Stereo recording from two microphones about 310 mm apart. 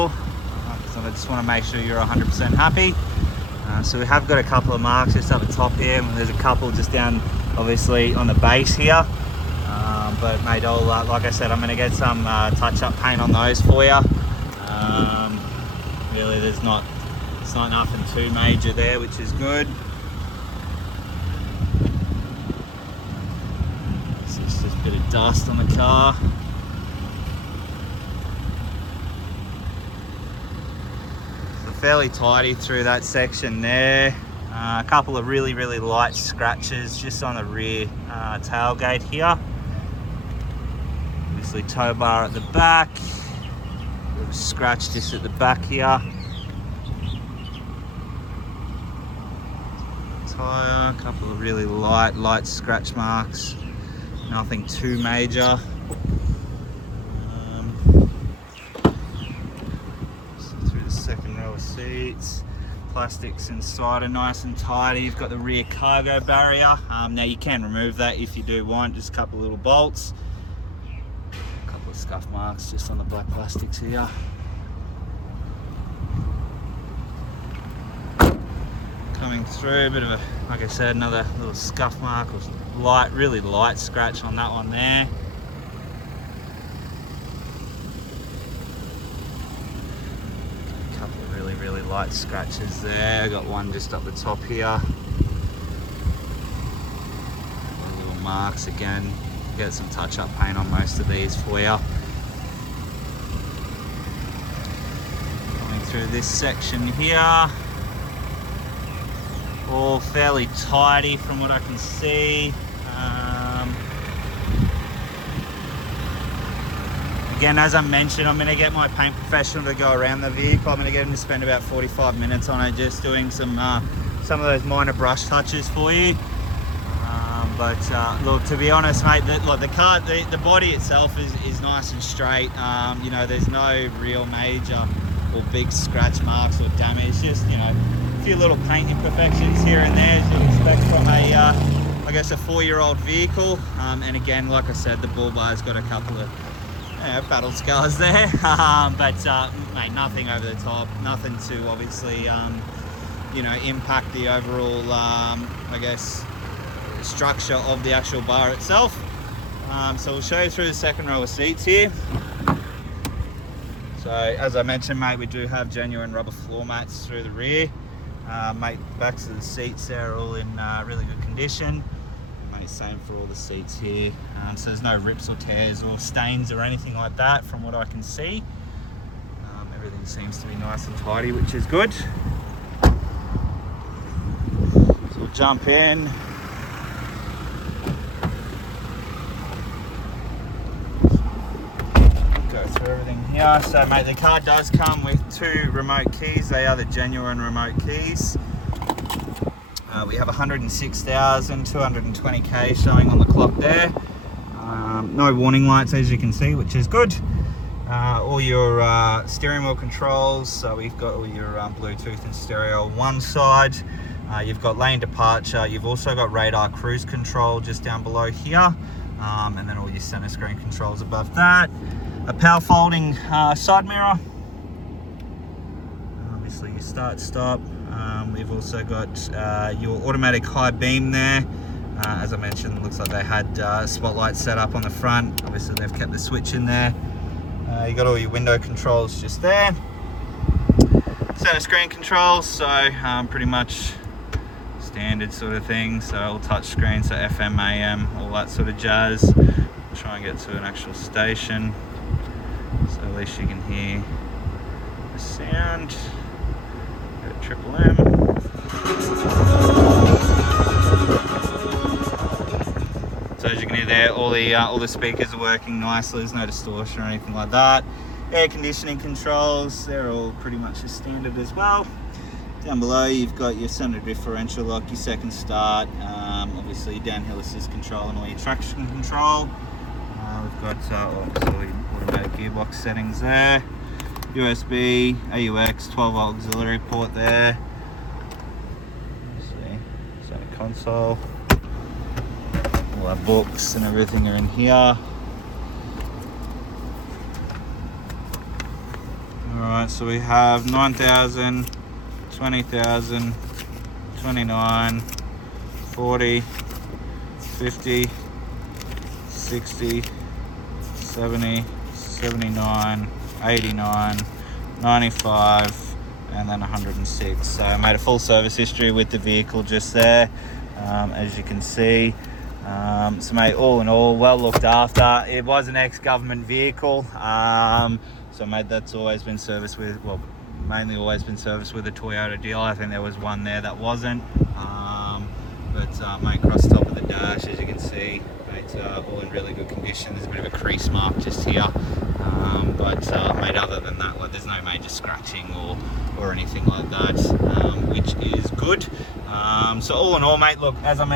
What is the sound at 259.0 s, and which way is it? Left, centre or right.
Music, centre.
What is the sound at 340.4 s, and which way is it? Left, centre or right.
Speech, centre.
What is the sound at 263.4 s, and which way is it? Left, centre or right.
Speech, centre.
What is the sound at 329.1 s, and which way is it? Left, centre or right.
Speech, centre.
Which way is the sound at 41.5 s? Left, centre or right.
Centre.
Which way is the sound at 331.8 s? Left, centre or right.
Centre.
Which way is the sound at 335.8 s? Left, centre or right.
Centre.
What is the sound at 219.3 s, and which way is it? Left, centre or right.
Speech, centre.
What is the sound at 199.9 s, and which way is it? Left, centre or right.
Speech, centre.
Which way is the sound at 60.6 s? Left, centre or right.
Centre.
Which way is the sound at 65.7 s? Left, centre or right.
Centre.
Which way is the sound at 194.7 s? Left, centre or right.
Centre.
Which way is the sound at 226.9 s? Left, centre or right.
Centre.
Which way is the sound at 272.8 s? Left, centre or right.
Centre.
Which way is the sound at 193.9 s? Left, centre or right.
Left.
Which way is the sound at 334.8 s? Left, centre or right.
Centre.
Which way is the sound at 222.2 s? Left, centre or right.
Centre.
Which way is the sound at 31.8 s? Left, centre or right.
Centre.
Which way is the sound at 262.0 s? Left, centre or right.
Centre.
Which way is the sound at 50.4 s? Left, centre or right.
Centre.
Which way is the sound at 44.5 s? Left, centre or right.
Centre.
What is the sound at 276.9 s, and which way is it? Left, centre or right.
Speech, centre.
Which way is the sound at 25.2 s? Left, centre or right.
Centre.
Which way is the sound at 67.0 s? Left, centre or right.
Left.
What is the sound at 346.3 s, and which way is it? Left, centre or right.
Speech, centre.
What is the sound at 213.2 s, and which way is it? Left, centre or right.
Speech, centre.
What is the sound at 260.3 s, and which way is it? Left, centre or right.
Music, centre.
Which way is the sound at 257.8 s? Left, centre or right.
Centre.